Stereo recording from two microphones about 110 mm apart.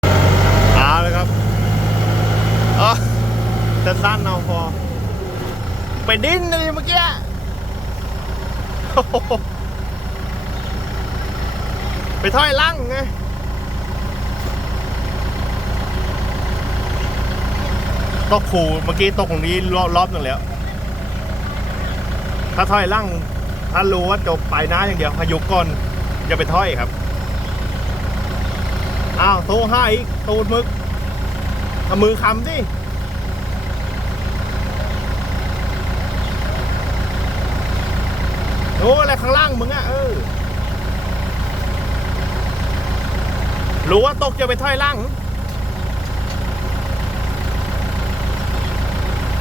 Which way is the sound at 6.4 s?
35° right (ahead or behind).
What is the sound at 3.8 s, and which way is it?
Speech, 20° right (ahead or behind).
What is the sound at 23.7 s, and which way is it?
Speech, 30° right (ahead or behind).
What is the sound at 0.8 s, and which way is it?
Vehicle, 5° right (ahead or behind).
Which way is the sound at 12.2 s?
5° left (ahead or behind).